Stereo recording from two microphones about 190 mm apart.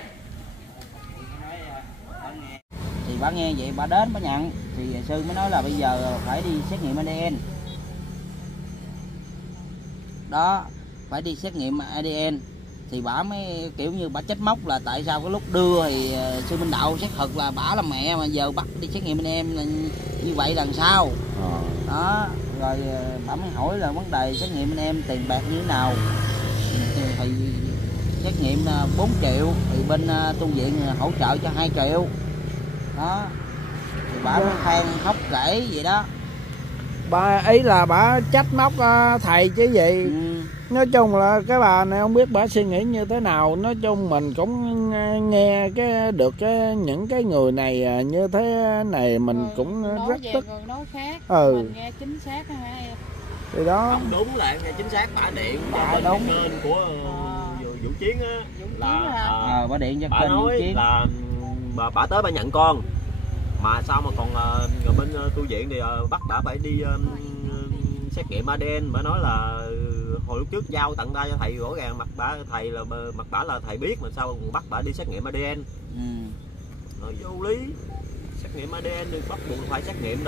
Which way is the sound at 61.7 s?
20° left (ahead or behind).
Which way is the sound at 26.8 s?
55° left (ahead or behind).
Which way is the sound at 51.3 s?
20° right (ahead or behind).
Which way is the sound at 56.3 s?
55° left (ahead or behind).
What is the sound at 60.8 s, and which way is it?
Vehicle, 40° left (ahead or behind).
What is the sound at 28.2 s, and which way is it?
Speech, 20° right (ahead or behind).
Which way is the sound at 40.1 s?
15° right (ahead or behind).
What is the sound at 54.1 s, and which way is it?
Speech, 55° left (ahead or behind).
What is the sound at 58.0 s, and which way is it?
Speech, 40° left (ahead or behind).